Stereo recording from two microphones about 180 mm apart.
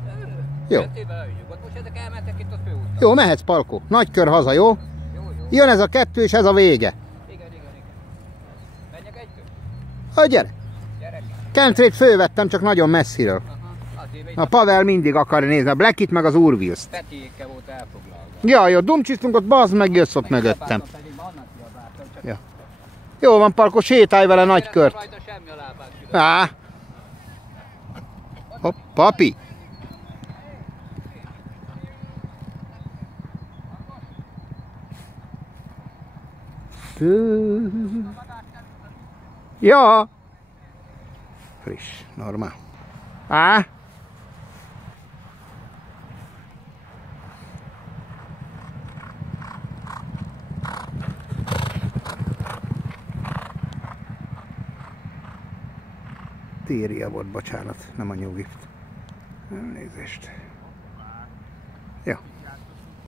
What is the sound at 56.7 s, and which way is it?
Speech, 10° left (ahead or behind).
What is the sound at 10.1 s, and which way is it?
Speech, 20° left (ahead or behind).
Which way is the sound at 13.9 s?
Centre (ahead or behind).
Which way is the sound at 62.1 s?
5° left (ahead or behind).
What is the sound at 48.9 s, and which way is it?
Horse, 20° left (ahead or behind).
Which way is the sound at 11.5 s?
25° left (ahead or behind).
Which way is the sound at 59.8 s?
85° left.